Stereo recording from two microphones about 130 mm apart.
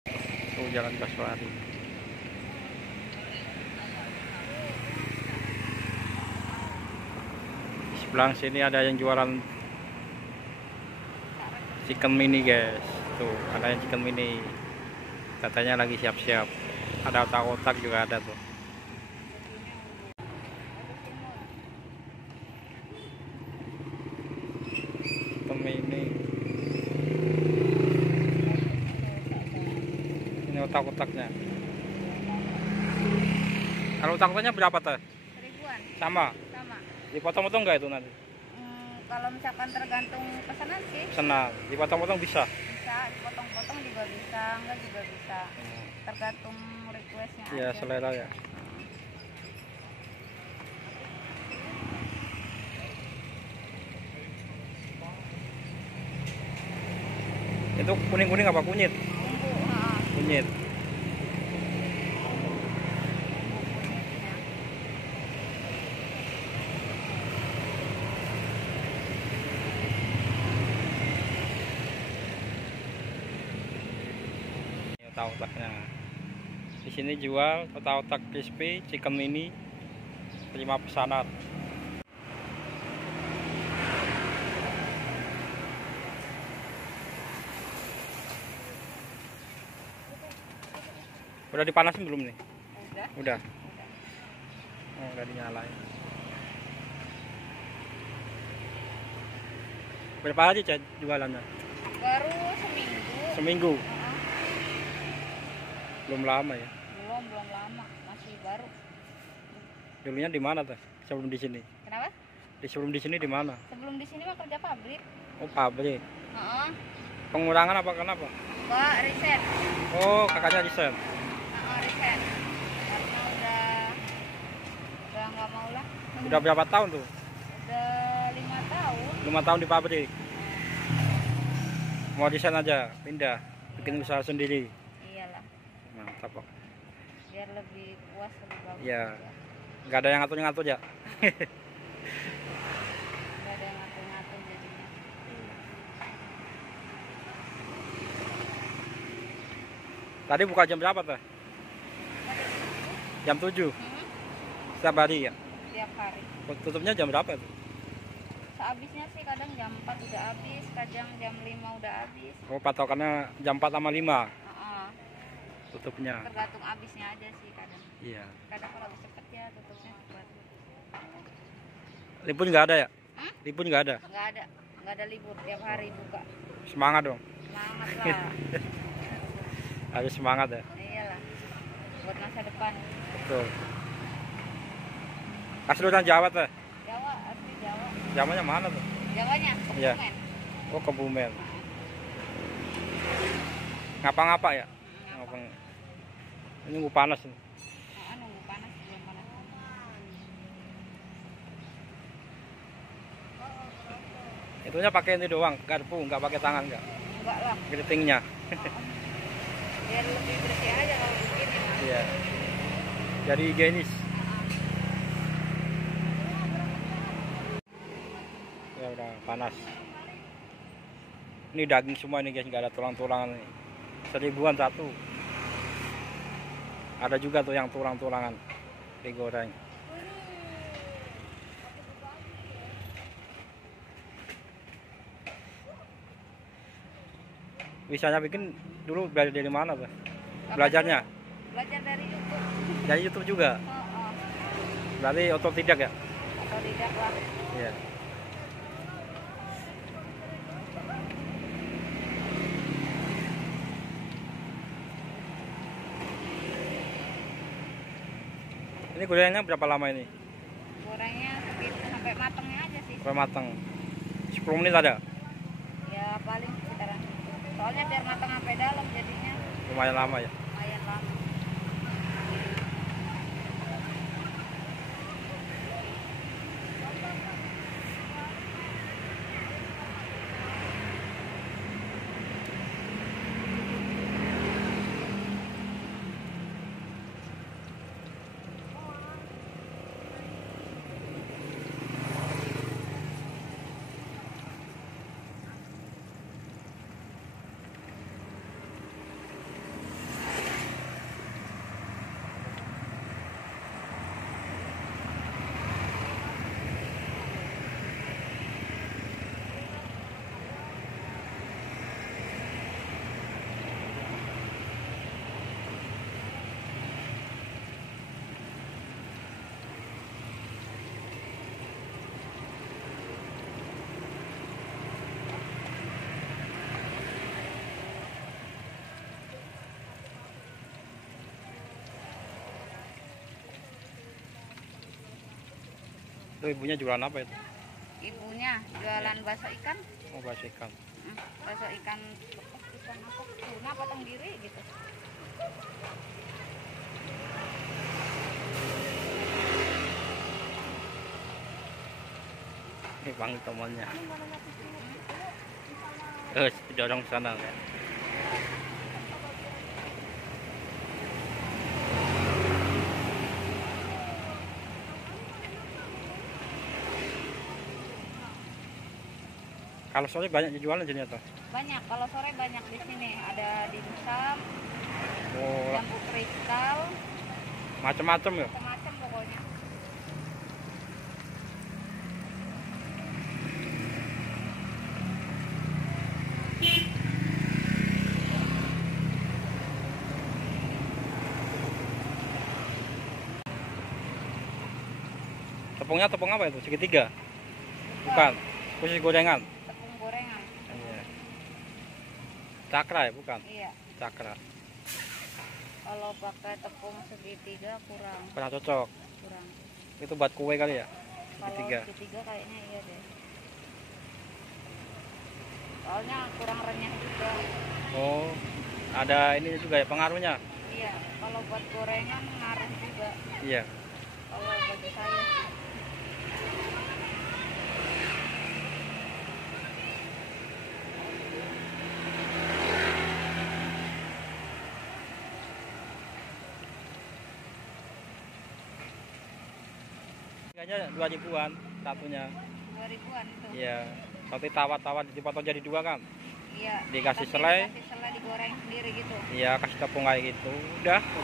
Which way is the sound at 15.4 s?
20° left (ahead or behind).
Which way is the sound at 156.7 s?
20° left (ahead or behind).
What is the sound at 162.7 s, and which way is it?
A man's voice, 10° left (ahead or behind).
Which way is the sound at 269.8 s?
15° left (ahead or behind).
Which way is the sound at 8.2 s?
10° left (ahead or behind).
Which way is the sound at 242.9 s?
10° left (ahead or behind).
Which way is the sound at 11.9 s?
20° left (ahead or behind).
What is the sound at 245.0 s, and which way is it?
Speech, 10° left (ahead or behind).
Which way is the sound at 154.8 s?
15° left (ahead or behind).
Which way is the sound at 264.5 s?
20° left (ahead or behind).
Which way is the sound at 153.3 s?
15° left (ahead or behind).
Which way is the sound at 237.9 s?
10° left (ahead or behind).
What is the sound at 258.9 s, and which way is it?
Speech, 20° left (ahead or behind).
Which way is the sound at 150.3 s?
15° left (ahead or behind).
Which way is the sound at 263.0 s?
20° left (ahead or behind).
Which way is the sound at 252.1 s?
35° right (ahead or behind).